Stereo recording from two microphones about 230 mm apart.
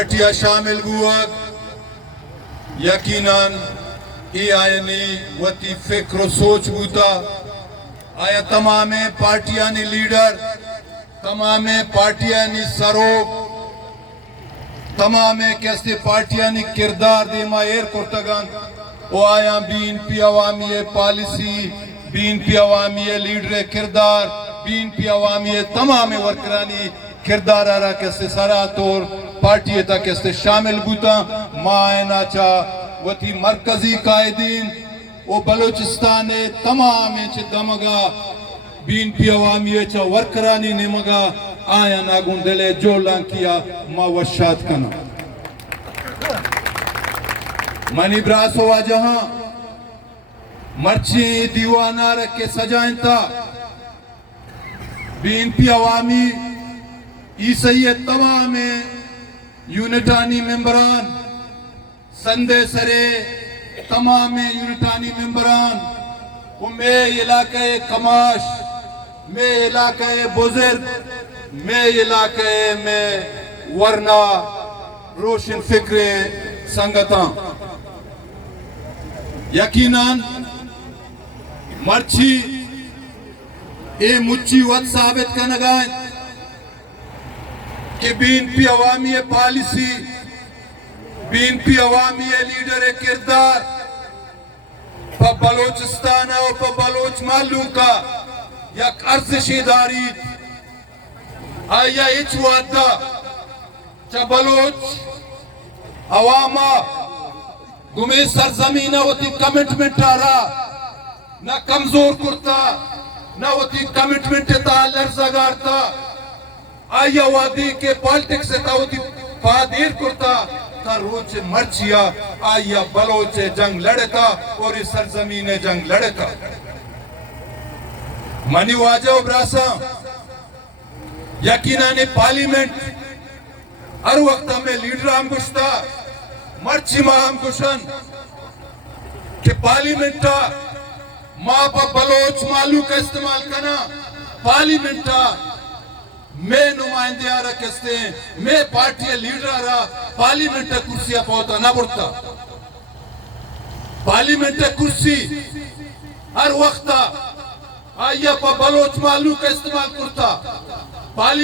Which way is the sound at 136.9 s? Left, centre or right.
Right.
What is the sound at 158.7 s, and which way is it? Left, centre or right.
A man's voice, right.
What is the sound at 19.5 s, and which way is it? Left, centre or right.
Speech, right.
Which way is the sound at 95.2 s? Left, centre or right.
Right.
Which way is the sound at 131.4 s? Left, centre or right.
Right.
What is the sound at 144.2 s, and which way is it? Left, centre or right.
A man's voice, right.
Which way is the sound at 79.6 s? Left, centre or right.
Centre.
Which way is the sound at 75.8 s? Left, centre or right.
Centre.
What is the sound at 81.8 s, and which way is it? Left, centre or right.
A man's voice, right.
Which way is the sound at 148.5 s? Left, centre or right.
Right.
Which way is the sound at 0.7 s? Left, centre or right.
Right.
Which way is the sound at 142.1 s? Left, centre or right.
Right.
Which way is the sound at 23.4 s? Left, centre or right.
Centre.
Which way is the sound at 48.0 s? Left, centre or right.
Left.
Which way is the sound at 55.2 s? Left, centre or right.
Left.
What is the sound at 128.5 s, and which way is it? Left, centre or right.
A man's voice, right.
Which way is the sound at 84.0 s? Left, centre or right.
Right.